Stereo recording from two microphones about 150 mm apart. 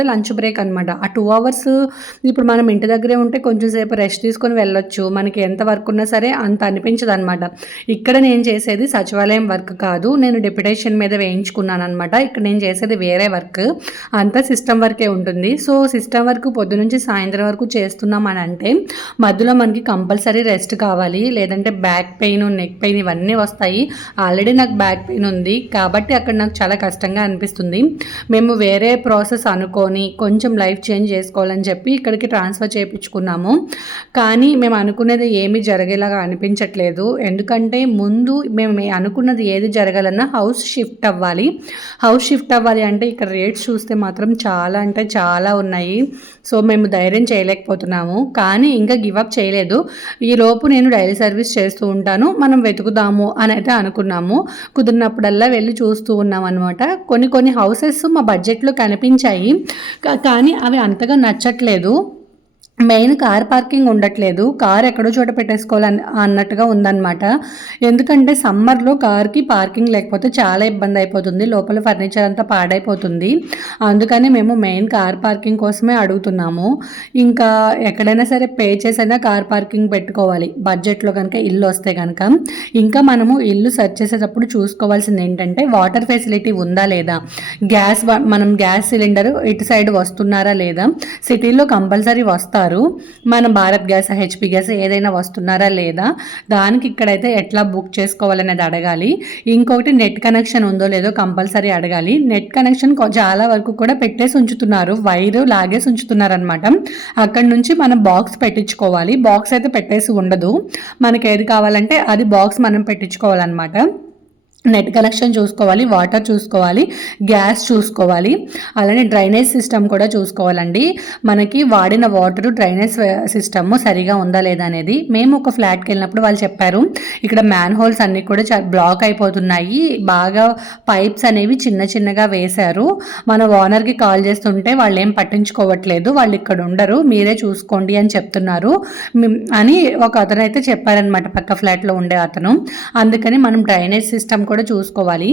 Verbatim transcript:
Lunch break అనమాట. ఆ two hours ఇప్పుడు మనం ఇంటి దగ్గరే ఉంటే కొంచెం సేపు రెస్ట్ తీసుకొని వెళ్ళొచ్చు, మనకి ఎంత వర్క్ ఉన్నా సరే అంత అనిపించదు అనమాట. ఇక్కడ నేను చేసేది సచివాలయం వర్క్ కాదు, నేను డెప్యుటేషన్ మీద వేయించుకున్నాను అనమాట. ఇక్కడ నేను చేసేది వేరే వర్క్, అంతా సిస్టమ్ వర్కే ఉంటుంది. సో సిస్టమ్ వర్క్ పొద్దు నుంచి సాయంత్రం వరకు చేస్తున్నాం అని అంటే మధ్యలో మనకి కంపల్సరీ రెస్ట్ కావాలి, లేదంటే బ్యాక్ పెయిన్, నెక్ పెయిన్ ఇవన్నీ వస్తాయి. ఆల్రెడీ నాకు బ్యాక్ పెయిన్ ఉంది కాబట్టి అక్కడ నాకు చాలా కష్టంగా అనిపిస్తుంది. మేము వేరే ప్రాసెస్ అనుకోని కొంచెం లైఫ్ చేంజ్ చేసుకోవాలని చెప్పి ఇక్కడికి ట్రాన్స్ఫర్ చేయించుకున్నాము. కానీ మేము అనుకునేది ఏమీ జరిగేలాగా అనిపించట్లేదు. ఎందుకంటే ముందు మేము అనుకున్నది ఏది జరగాలన్నా హౌస్ షిఫ్ట్ అవ్వాలి. హౌస్ షిఫ్ట్ అవ్వాలి అంటే ఇక్కడ రేట్స్ చూస్తే మాత్రం చాలా అంటే చాలా ఉన్నాయి. సో మేము ధైర్యం చేయలేకపోతున్నాము, కానీ ఇంకా గివప్ చేయలేదు. ఈ లోపు నేను డైలీ సర్వీస్ చేస్తూ ఉంటాను, మనం వెతుకుదాము అని అయితే అనుకున్నాము. కుదిరినప్పుడల్లా వెళ్ళి చూస్తూ ఉన్నాం అనమాట. కొన్ని కొన్ని హౌసెస్ మా బడ్జెట్లో కనిపించాయి, కానీ అవి అంతగా నచ్చట్లేదు. మెయిన్ కార్ పార్కింగ్ ఉండట్లేదు, కార్ ఎక్కడో చోట పెట్టేసుకోవాలని అన్నట్టుగా ఉందన్నమాట. ఎందుకంటే సమ్మర్లో కార్కి పార్కింగ్ లేకపోతే చాలా ఇబ్బంది అయిపోతుంది, లోపల ఫర్నిచర్ అంతా పాడైపోతుంది. అందుకని మేము మెయిన్ కార్ పార్కింగ్ కోసమే అడుగుతున్నాము. ఇంకా ఎక్కడైనా సరే పే చేసైనా కార్ పార్కింగ్ పెట్టుకోవాలి బడ్జెట్లో కనుక ఇల్లు వస్తే కనుక. ఇంకా మనము ఇల్లు సెర్చ్ చేసేటప్పుడు చూసుకోవాల్సింది ఏంటంటే వాటర్ ఫెసిలిటీ ఉందా లేదా, గ్యాస్ మనం గ్యాస్ సిలిండర్ ఇటు సైడ్ వస్తున్నారా లేదా. సిటీలో కంపల్సరీ వస్తారు, మన భారత్ గ్యాస్, హెచ్పి గ్యాస్ ఏదైనా వస్తున్నారా లేదా, దానికి ఇక్కడైతే ఎట్లా బుక్ చేసుకోవాలనేది అడగాలి. ఇంకొకటి నెట్ కనెక్షన్ ఉందో లేదో కంపల్సరీ అడగాలి. నెట్ కనెక్షన్ చాలా వరకు కూడా పెట్టేసి ఉంచుతున్నారు, వైరు లాగేసి ఉంచుతున్నారు అనమాట. అక్కడ నుంచి మనం బాక్స్ పెట్టించుకోవాలి. బాక్స్ అయితే పెట్టేసి ఉండదు, మనకి ఏది కావాలంటే అది బాక్స్ మనం పెట్టించుకోవాలన్నమాట. నెట్ కనెక్షన్ చూసుకోవాలి, వాటర్ చూసుకోవాలి, గ్యాస్ చూసుకోవాలి, అలానే డ్రైనేజ్ సిస్టమ్ కూడా చూసుకోవాలండి. మనకి వాడిన వాటర్ డ్రైనేజ్ సిస్టమ్ సరిగా ఉందా లేదా అనేది. మేము ఒక ఫ్లాట్కి వెళ్ళినప్పుడు వాళ్ళు చెప్పారు, ఇక్కడ మ్యాన్ హోల్స్ అన్నీ కూడా బ్లాక్ అయిపోతున్నాయి, బాగా పైప్స్ అనేవి చిన్న చిన్నగా వేశారు. మన ఓనర్కి కాల్ చేస్తుంటే వాళ్ళు ఏం పట్టించుకోవట్లేదు, వాళ్ళు ఇక్కడ ఉండరు, మీరే చూసుకోండి అని చెప్తున్నారు అని ఒక అతను అయితే చెప్పారనమాట, పక్క ఫ్లాట్లో ఉండే అతను. అందుకని మనం డ్రైనేజ్ సిస్టమ్ కూడా చూసుకోవాలి.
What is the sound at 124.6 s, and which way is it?
A woman's voice, 20° right (ahead or behind).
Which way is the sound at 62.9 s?
25° right (ahead or behind).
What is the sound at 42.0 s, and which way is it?
Speech, 25° right (ahead or behind).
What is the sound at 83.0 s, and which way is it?
Speech, 20° right (ahead or behind).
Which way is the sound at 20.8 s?
25° right (ahead or behind).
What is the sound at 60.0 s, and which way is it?
A woman's voice, 40° right (ahead or behind).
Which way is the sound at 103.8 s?
25° right (ahead or behind).